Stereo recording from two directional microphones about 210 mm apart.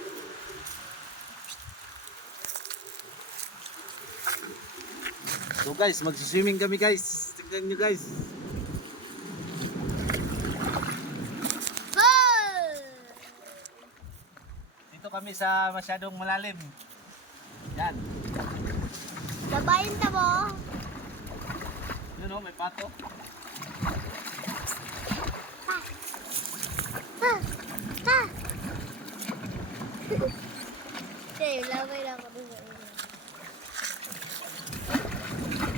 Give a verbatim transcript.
So guys, mag-swimming kami guys. Tignan nyo guys. Dito kami sa masyadong malalim. Yan. Labayin ta mo. Yun o, may pato. Ah. Ah. Ah. Okay, labay lang ako.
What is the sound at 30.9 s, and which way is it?
Splash, 5° right (ahead or behind).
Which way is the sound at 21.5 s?
10° left (ahead or behind).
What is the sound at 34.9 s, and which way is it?
Boat, 5° left (ahead or behind).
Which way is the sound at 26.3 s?
30° right (ahead or behind).